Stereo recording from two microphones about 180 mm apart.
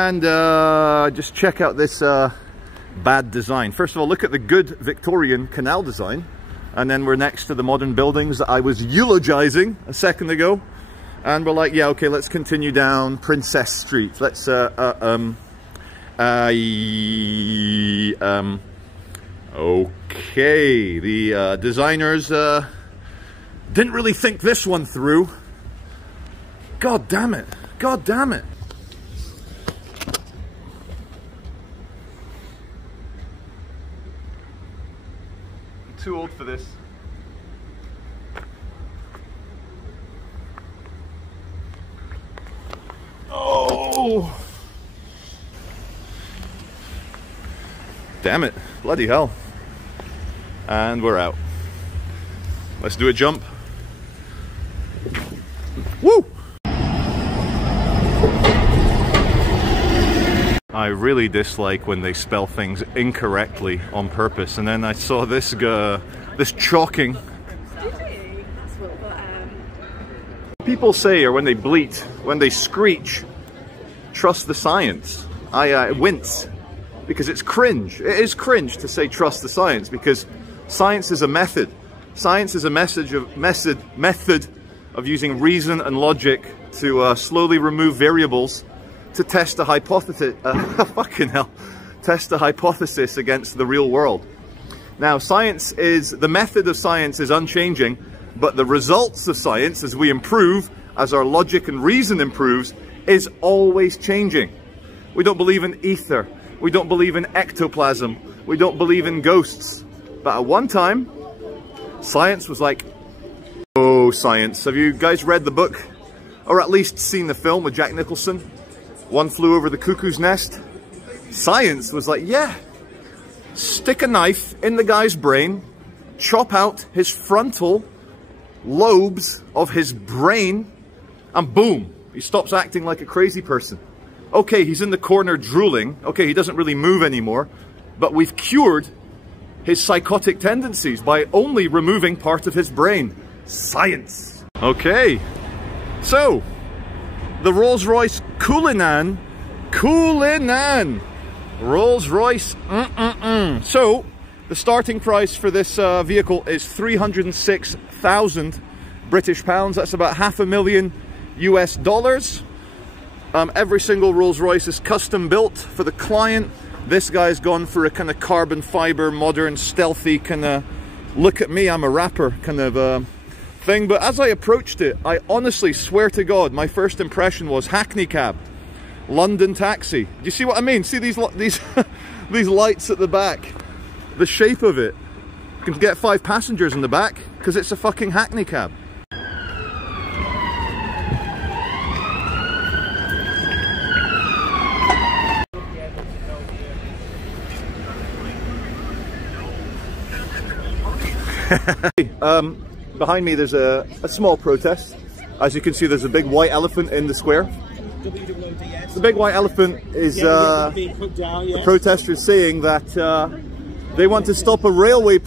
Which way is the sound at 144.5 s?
5° right (ahead or behind).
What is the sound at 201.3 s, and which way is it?
A man's voice, 10° right (ahead or behind).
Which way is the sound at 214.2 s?
25° right (ahead or behind).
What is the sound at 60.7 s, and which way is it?
Speech, 5° right (ahead or behind).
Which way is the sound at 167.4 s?
15° right (ahead or behind).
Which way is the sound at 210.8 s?
35° left (ahead or behind).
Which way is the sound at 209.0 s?
10° right (ahead or behind).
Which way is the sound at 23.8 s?
10° right (ahead or behind).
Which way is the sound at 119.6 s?
20° right (ahead or behind).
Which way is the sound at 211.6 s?
20° right (ahead or behind).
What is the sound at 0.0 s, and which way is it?
Speech, 5° right (ahead or behind).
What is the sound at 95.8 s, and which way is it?
Speech, 15° right (ahead or behind).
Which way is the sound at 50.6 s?
10° right (ahead or behind).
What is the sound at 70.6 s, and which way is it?
Speech, 15° right (ahead or behind).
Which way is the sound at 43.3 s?
10° right (ahead or behind).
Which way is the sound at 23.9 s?
15° right (ahead or behind).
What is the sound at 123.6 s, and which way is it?
A man's voice, 10° right (ahead or behind).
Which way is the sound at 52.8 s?
Centre (ahead or behind).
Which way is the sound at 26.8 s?
10° right (ahead or behind).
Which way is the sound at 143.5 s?
15° right (ahead or behind).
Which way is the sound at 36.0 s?
Centre (ahead or behind).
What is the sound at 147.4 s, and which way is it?
Speech, 5° right (ahead or behind).